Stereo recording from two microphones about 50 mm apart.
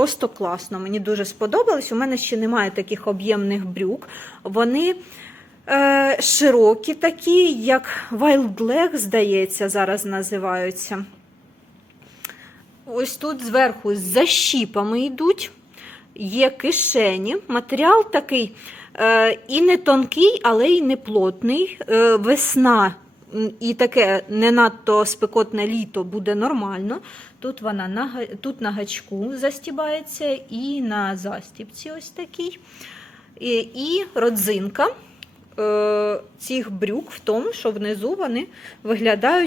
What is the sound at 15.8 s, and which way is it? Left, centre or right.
A woman's voice, right.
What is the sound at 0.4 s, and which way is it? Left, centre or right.
A woman's voice, right.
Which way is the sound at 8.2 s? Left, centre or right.
Right.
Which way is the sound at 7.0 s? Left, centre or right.
Right.